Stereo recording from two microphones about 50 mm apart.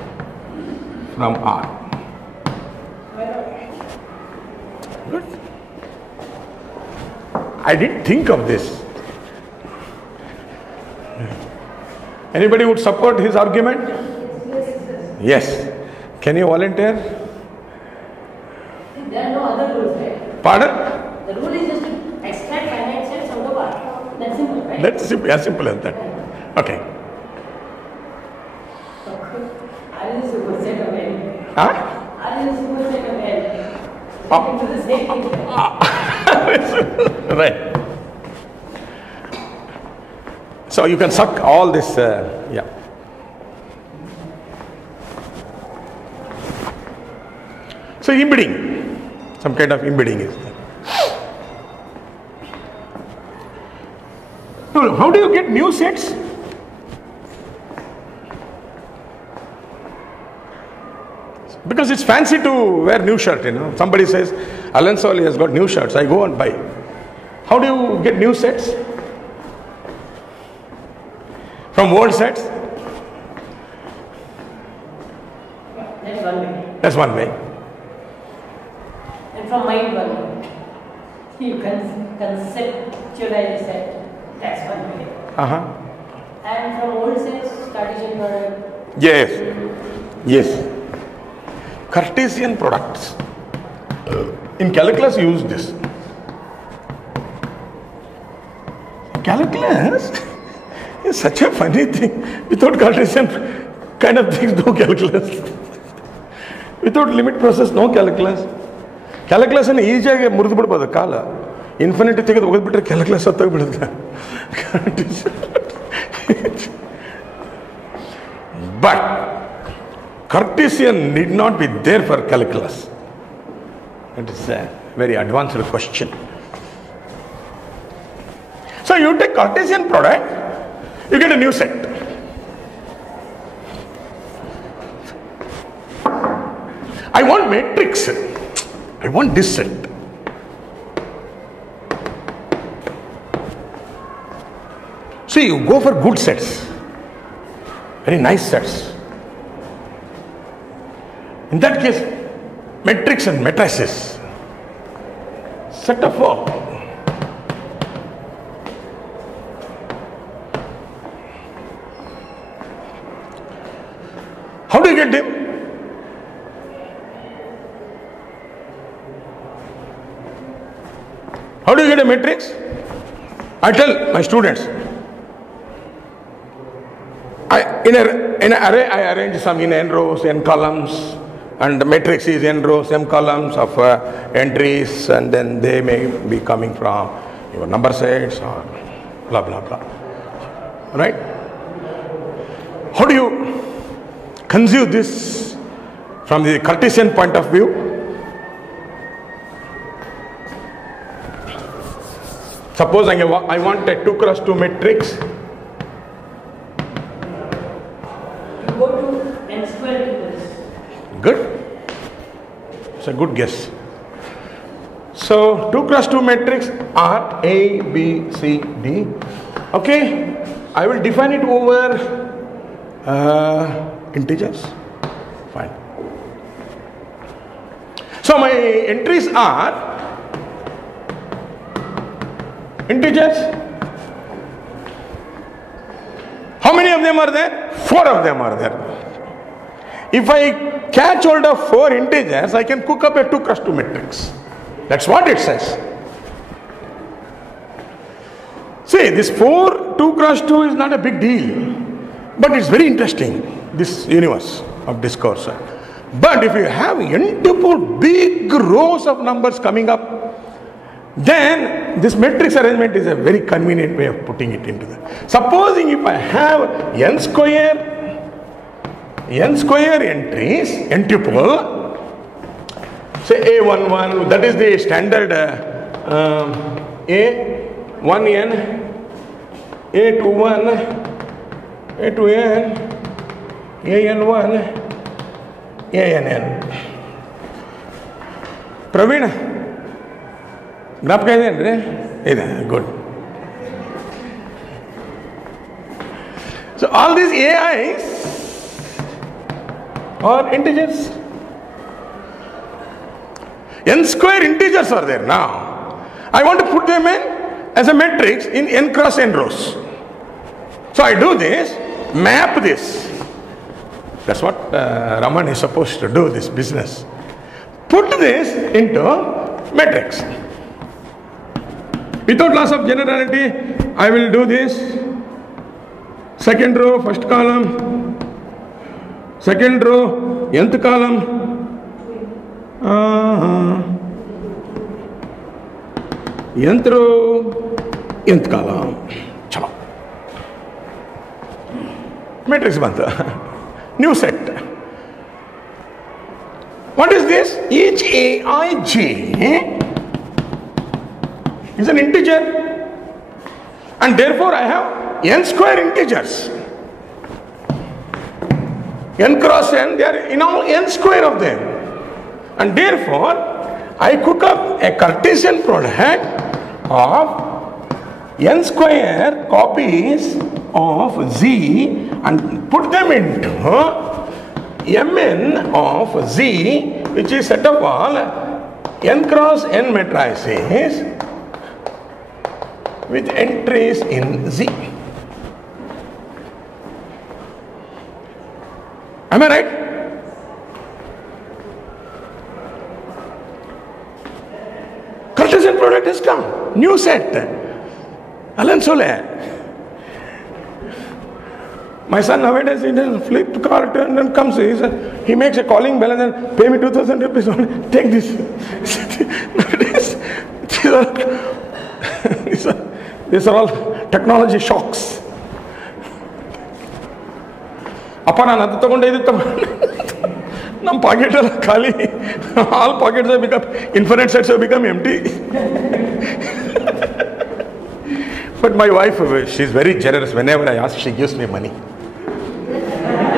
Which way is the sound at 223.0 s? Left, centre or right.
Centre.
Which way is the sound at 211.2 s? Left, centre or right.
Centre.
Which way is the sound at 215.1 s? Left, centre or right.
Centre.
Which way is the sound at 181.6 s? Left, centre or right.
Centre.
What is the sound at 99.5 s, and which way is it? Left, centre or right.
A man's voice, centre.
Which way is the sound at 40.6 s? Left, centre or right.
Centre.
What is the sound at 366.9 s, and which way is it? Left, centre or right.
A man's voice, centre.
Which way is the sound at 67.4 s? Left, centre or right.
Centre.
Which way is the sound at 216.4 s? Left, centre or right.
Centre.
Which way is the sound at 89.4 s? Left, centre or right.
Left.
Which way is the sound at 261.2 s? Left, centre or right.
Centre.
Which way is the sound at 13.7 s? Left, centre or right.
Centre.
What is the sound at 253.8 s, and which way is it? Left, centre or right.
A man's voice, centre.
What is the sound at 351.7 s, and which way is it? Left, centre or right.
A man's voice, centre.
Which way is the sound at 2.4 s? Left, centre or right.
Right.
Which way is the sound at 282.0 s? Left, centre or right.
Centre.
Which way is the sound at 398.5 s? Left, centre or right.
Left.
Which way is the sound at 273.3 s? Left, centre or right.
Centre.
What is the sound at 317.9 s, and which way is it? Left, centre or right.
A man's voice, centre.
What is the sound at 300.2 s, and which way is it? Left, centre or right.
A man's voice, centre.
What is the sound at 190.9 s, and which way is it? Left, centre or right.
A man's voice, left.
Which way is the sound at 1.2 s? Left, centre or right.
Centre.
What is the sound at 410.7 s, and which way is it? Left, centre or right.
Speech, centre.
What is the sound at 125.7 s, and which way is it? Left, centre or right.
A man's voice, centre.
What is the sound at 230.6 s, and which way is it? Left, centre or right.
Music, right.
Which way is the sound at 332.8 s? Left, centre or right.
Centre.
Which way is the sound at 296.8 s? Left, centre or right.
Left.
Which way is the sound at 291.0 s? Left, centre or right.
Centre.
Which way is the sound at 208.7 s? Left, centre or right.
Centre.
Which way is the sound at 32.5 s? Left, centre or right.
Left.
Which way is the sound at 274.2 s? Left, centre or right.
Centre.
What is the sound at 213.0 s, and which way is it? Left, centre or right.
A man's voice, centre.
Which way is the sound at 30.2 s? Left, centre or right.
Centre.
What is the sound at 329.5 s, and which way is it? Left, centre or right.
A man's voice, centre.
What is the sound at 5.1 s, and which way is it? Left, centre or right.
A man's voice, centre.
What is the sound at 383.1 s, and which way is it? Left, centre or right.
A man's voice, centre.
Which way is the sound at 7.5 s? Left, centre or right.
Centre.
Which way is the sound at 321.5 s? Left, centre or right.
Right.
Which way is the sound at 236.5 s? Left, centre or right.
Centre.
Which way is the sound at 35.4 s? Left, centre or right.
Centre.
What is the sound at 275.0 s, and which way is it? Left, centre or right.
A man's voice, centre.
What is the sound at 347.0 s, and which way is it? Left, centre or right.
A man's voice, centre.